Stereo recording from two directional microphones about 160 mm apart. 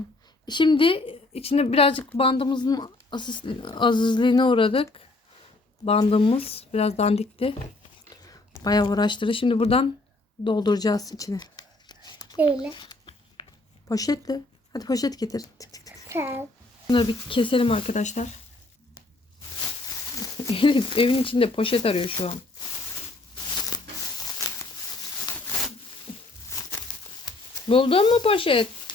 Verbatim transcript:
Şimdi içine birazcık bandımızın azizliğine uğradık. Bandımız biraz dandikti. Bayağı uğraştırdı. Şimdi buradan dolduracağız içine. Böyle. Poşetle. Hadi poşet getir. Tık tık tık. Tamam. Bunları bir keselim arkadaşlar. Elif evin içinde poşet arıyor şu an. Buldun mu poşet?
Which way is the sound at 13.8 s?
20° left (ahead or behind).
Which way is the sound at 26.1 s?
35° left (ahead or behind).